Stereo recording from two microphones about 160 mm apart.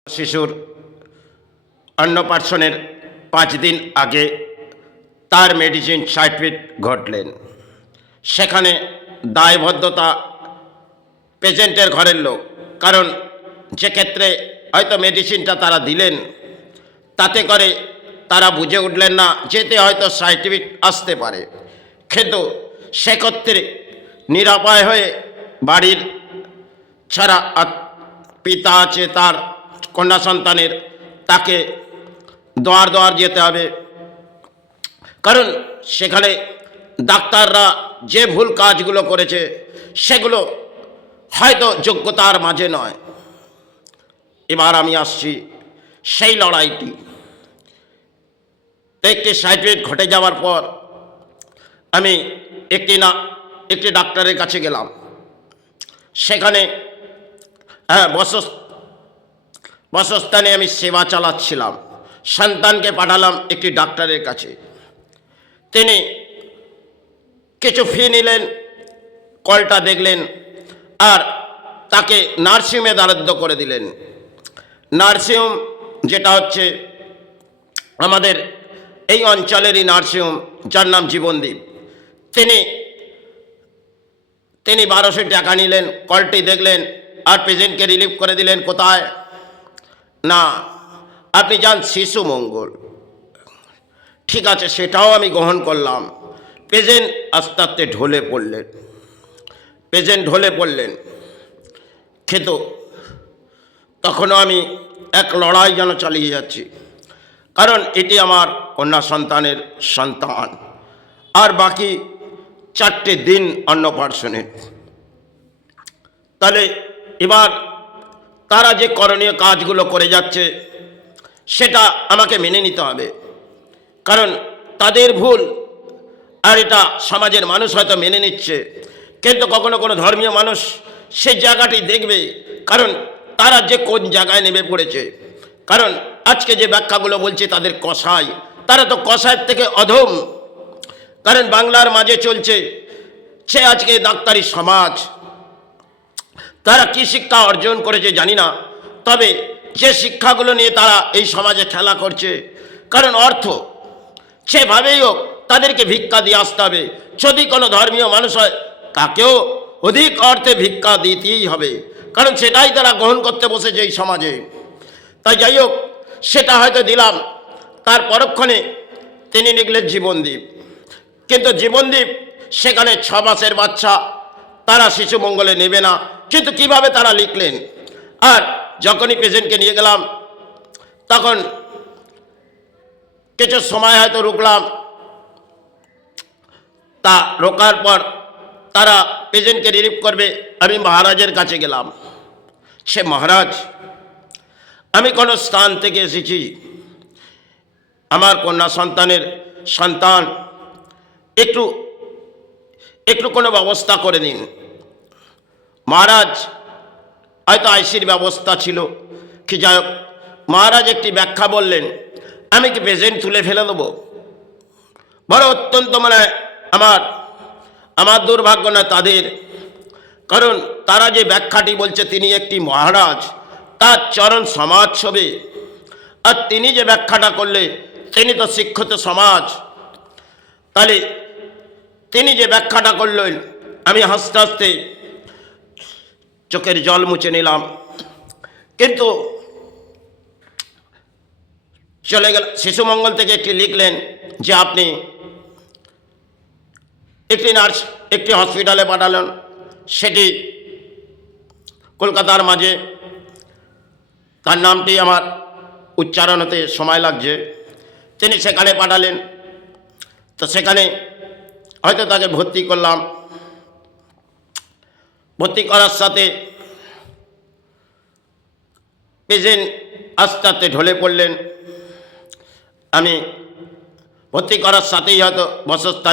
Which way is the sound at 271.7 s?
Centre (ahead or behind).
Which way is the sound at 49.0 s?
15° left (ahead or behind).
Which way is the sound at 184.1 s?
10° left (ahead or behind).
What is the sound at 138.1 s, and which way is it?
A man's voice, 10° left (ahead or behind).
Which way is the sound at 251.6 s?
15° left (ahead or behind).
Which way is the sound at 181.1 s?
10° left (ahead or behind).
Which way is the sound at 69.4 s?
15° left (ahead or behind).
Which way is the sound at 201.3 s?
10° left (ahead or behind).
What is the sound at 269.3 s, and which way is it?
A man's voice, 10° left (ahead or behind).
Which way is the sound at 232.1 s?
15° left (ahead or behind).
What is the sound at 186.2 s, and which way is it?
Music, 15° left (ahead or behind).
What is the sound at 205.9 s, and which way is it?
A man's voice, 10° left (ahead or behind).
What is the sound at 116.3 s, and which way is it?
A man's voice, 15° left (ahead or behind).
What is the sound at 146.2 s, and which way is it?
A man's voice, 15° left (ahead or behind).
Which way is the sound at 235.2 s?
15° left (ahead or behind).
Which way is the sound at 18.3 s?
10° left (ahead or behind).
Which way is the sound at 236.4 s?
10° left (ahead or behind).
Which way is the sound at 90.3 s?
15° left (ahead or behind).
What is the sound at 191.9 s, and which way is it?
A man's voice, centre (ahead or behind).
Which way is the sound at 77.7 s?
15° left (ahead or behind).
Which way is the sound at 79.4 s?
10° left (ahead or behind).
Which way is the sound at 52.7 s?
10° left (ahead or behind).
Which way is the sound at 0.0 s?
10° left (ahead or behind).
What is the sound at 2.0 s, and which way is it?
A man's voice, 10° left (ahead or behind).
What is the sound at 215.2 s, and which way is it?
A man's voice, 15° left (ahead or behind).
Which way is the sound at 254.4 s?
15° left (ahead or behind).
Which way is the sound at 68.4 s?
10° left (ahead or behind).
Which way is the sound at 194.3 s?
10° left (ahead or behind).